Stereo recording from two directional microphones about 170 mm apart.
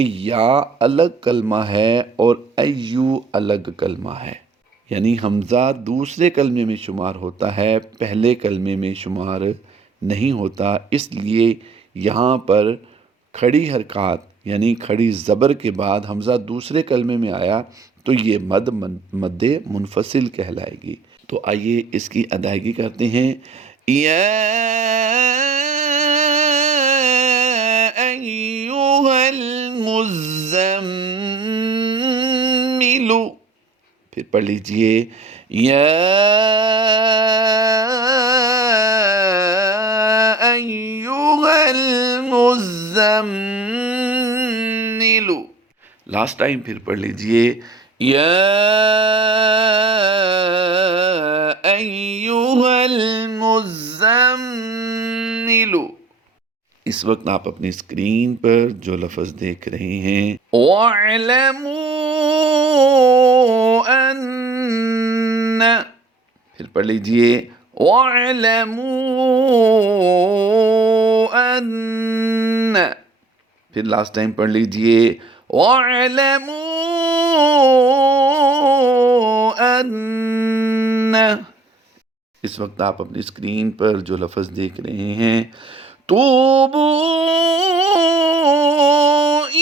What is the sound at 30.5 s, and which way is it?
Mantra, 45° right (ahead or behind).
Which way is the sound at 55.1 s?
5° right (ahead or behind).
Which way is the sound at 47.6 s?
25° right (ahead or behind).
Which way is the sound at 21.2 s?
45° right (ahead or behind).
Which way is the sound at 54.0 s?
20° right (ahead or behind).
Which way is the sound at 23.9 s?
45° right (ahead or behind).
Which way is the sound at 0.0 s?
30° right (ahead or behind).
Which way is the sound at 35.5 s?
35° right (ahead or behind).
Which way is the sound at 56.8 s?
30° right (ahead or behind).